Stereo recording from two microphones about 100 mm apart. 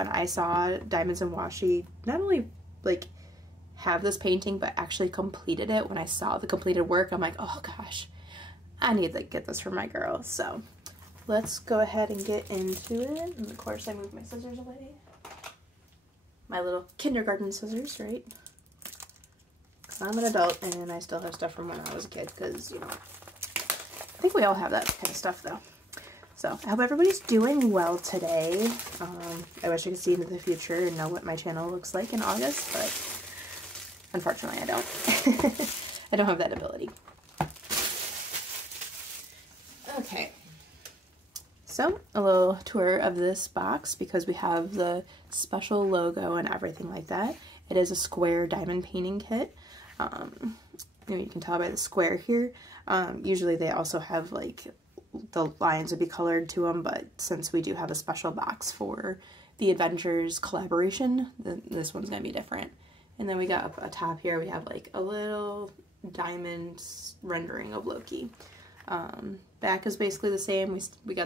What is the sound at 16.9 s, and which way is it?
Speech, 55° right (ahead or behind).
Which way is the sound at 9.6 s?
20° right (ahead or behind).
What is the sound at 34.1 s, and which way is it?
Speech, 30° right (ahead or behind).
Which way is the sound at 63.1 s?
55° right (ahead or behind).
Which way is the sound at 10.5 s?
40° right (ahead or behind).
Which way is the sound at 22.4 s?
25° right (ahead or behind).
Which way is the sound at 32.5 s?
10° right (ahead or behind).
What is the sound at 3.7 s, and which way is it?
Speech, 40° right (ahead or behind).